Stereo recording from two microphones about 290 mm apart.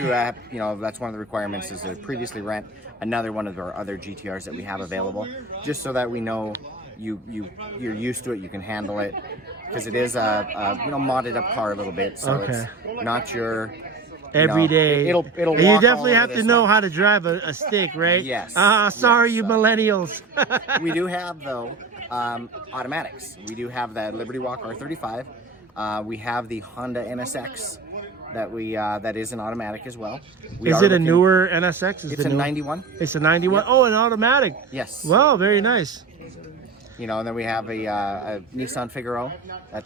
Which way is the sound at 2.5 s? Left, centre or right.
Centre.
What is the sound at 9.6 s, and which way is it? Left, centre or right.
A man's voice, right.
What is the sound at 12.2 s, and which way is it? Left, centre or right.
A man's voice, centre.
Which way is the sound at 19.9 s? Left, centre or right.
Centre.